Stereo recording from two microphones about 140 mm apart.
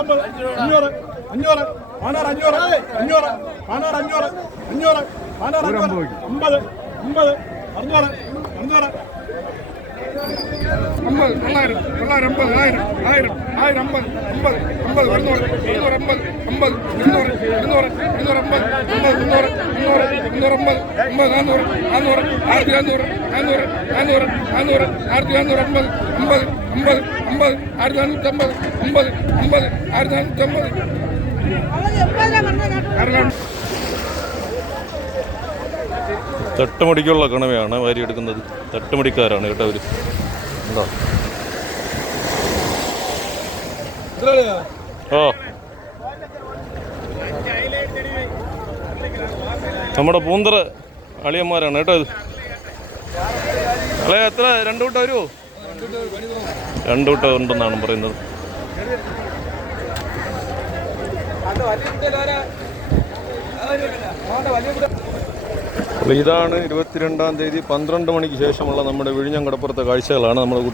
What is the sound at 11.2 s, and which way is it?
Speech, 90° right.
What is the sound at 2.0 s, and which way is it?
A man's voice, 20° right (ahead or behind).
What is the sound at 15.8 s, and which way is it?
Speech, 90° right.